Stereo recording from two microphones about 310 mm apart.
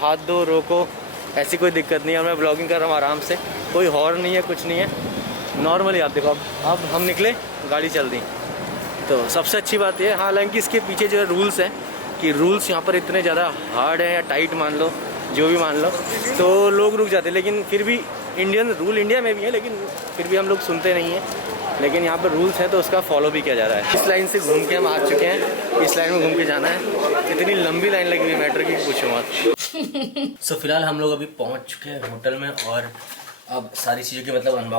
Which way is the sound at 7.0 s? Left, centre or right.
Centre.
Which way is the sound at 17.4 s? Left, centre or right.
Centre.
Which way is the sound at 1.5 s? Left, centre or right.
Centre.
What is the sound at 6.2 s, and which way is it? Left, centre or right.
Speech, centre.